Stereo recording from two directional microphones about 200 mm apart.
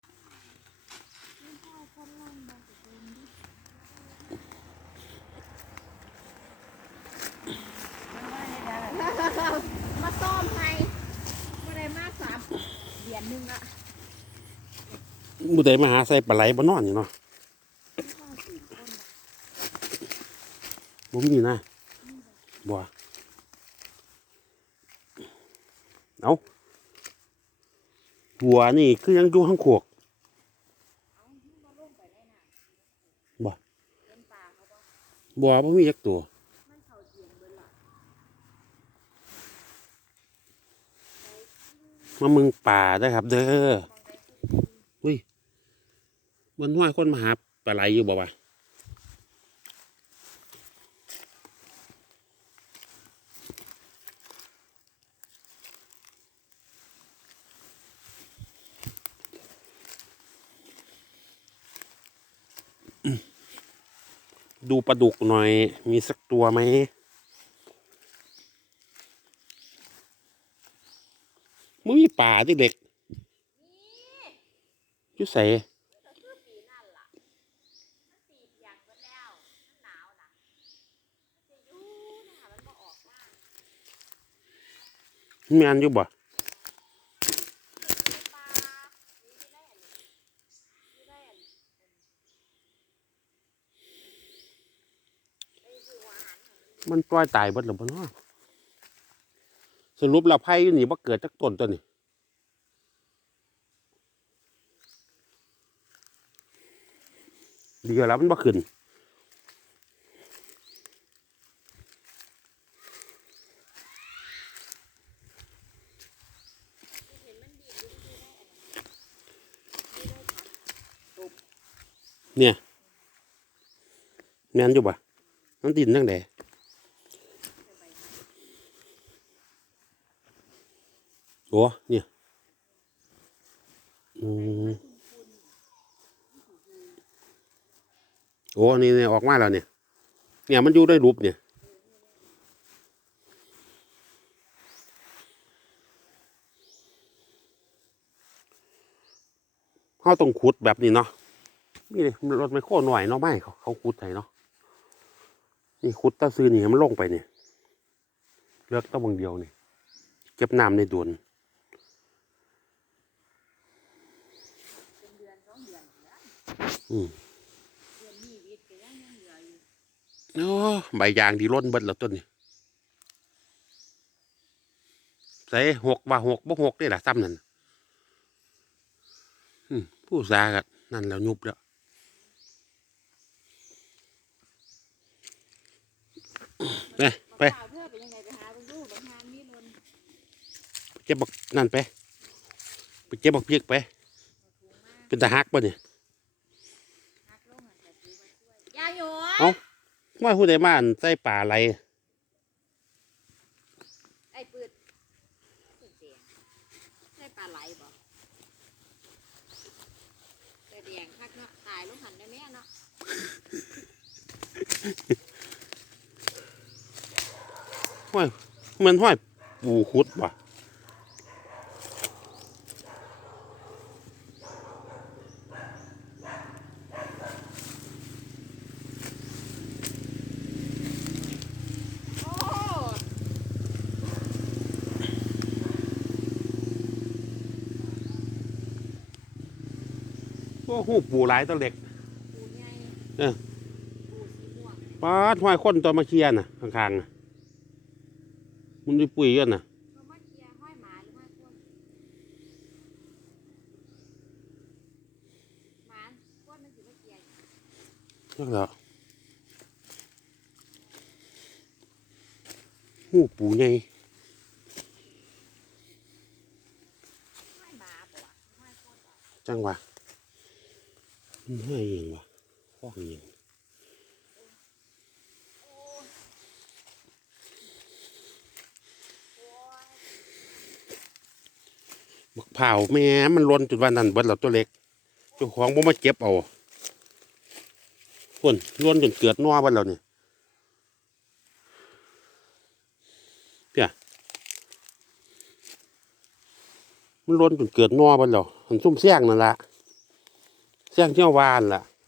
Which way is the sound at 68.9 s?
50° left (ahead or behind).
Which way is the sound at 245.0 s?
5° left (ahead or behind).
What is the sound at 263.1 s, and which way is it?
Speech, 5° left (ahead or behind).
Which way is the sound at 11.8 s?
10° right (ahead or behind).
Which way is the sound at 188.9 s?
50° left (ahead or behind).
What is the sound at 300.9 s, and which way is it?
Speech, 25° right (ahead or behind).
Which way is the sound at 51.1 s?
40° left (ahead or behind).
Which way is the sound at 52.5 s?
35° left (ahead or behind).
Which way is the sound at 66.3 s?
20° right (ahead or behind).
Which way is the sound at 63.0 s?
45° right (ahead or behind).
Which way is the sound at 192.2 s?
50° left (ahead or behind).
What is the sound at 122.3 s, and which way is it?
Speech, 35° right (ahead or behind).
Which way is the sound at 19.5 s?
50° left (ahead or behind).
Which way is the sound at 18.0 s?
55° left (ahead or behind).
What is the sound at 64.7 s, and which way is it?
Speech, 35° right (ahead or behind).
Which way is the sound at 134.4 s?
50° right (ahead or behind).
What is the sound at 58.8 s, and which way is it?
Crumpling, 35° left (ahead or behind).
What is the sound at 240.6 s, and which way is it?
Speech, 10° left (ahead or behind).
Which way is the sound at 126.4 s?
55° left (ahead or behind).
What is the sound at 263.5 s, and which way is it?
Speech, 15° right (ahead or behind).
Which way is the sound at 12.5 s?
35° right (ahead or behind).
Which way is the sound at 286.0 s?
15° right (ahead or behind).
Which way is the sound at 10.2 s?
25° left (ahead or behind).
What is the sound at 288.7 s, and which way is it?
Speech, 25° right (ahead or behind).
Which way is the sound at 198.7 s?
20° right (ahead or behind).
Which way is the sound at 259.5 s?
50° left (ahead or behind).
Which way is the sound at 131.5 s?
35° right (ahead or behind).